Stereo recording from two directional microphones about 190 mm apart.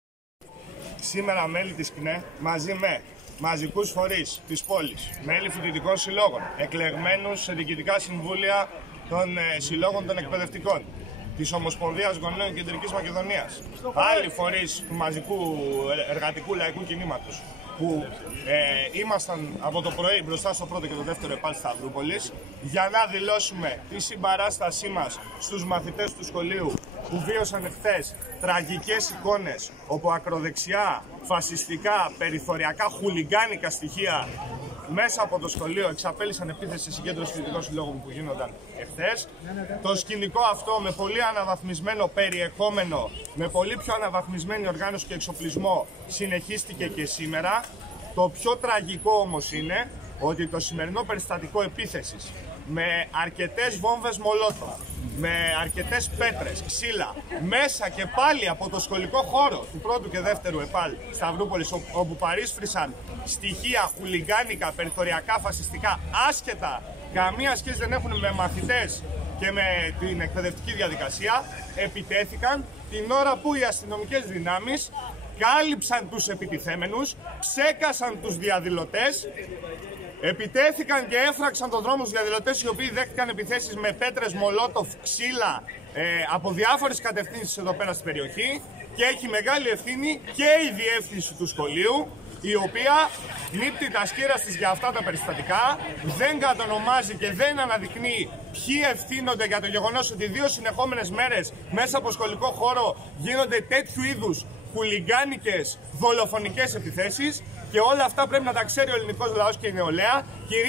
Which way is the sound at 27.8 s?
10° right (ahead or behind).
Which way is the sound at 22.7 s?
20° right (ahead or behind).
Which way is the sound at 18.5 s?
20° right (ahead or behind).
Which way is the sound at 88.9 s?
5° right (ahead or behind).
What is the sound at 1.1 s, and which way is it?
A man's voice, 10° right (ahead or behind).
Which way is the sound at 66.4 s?
5° right (ahead or behind).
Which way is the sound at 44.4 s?
10° right (ahead or behind).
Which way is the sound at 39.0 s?
10° right (ahead or behind).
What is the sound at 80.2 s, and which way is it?
Speech, 5° right (ahead or behind).